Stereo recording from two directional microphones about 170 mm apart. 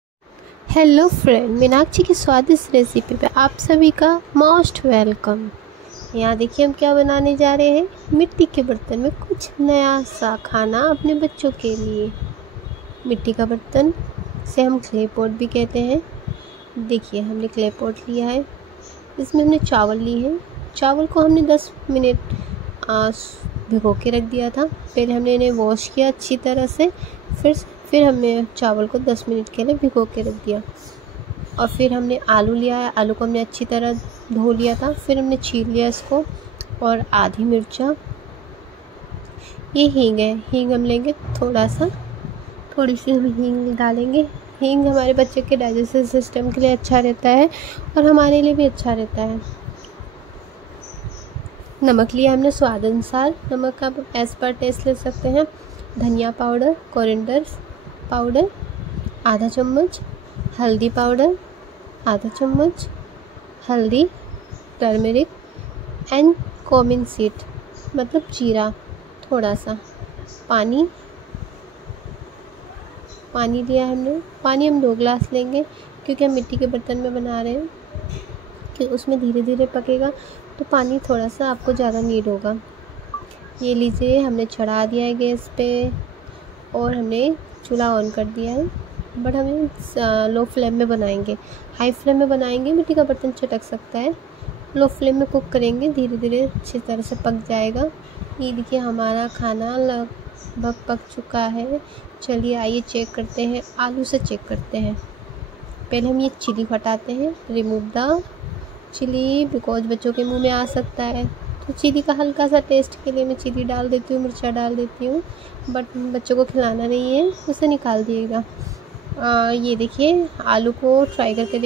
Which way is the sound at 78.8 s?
30° right (ahead or behind).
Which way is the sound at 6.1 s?
35° right (ahead or behind).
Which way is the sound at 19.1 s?
30° right (ahead or behind).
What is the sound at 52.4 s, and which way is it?
A woman's voice, 30° right (ahead or behind).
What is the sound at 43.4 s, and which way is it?
Speech, 55° right (ahead or behind).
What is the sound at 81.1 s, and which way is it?
Speech, 40° right (ahead or behind).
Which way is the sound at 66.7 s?
35° right (ahead or behind).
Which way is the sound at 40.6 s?
35° right (ahead or behind).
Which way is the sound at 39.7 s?
35° right (ahead or behind).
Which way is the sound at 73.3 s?
35° right (ahead or behind).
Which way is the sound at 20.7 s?
35° right (ahead or behind).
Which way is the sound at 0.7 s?
60° right (ahead or behind).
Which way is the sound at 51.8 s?
50° right (ahead or behind).